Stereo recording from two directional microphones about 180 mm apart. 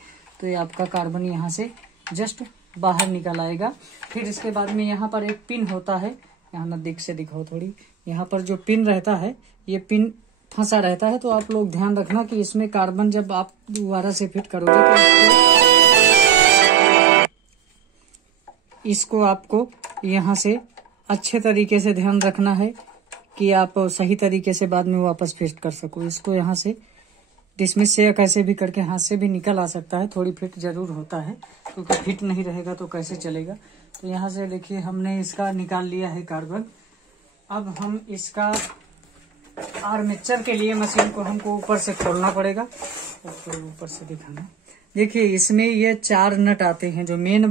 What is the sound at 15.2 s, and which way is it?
Bagpipes, 80° right.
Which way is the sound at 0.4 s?
45° right (ahead or behind).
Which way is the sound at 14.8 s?
70° right (ahead or behind).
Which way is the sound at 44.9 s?
60° right (ahead or behind).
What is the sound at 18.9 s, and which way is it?
Speech, 40° right (ahead or behind).